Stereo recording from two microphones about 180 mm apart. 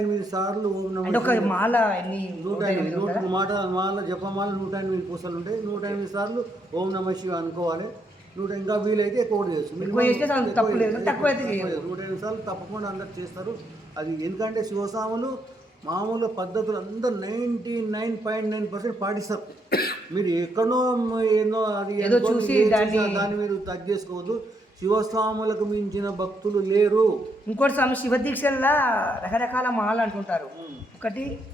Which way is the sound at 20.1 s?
20° right (ahead or behind).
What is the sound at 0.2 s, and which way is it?
A man's voice, 20° right (ahead or behind).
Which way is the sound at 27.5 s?
10° left (ahead or behind).